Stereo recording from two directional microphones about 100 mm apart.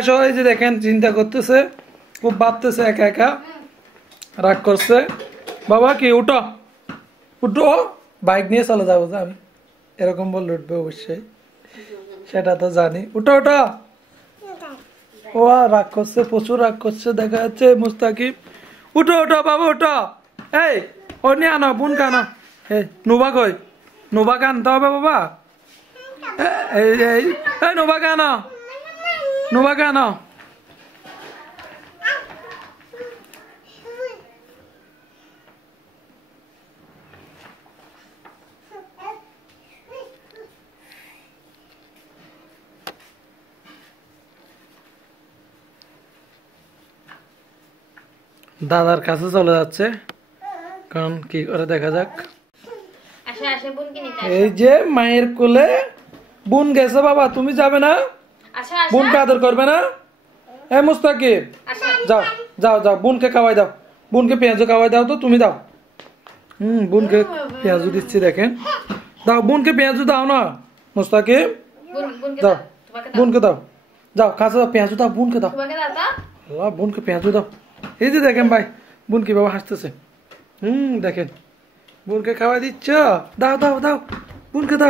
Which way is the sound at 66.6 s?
15° right (ahead or behind).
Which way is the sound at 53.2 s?
10° left (ahead or behind).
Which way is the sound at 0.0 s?
5° right (ahead or behind).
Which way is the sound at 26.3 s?
15° right (ahead or behind).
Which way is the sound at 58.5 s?
5° left (ahead or behind).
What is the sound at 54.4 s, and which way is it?
Speech, 10° right (ahead or behind).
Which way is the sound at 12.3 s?
5° right (ahead or behind).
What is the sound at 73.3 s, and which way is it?
Speech, 15° right (ahead or behind).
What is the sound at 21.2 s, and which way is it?
Speech, 15° right (ahead or behind).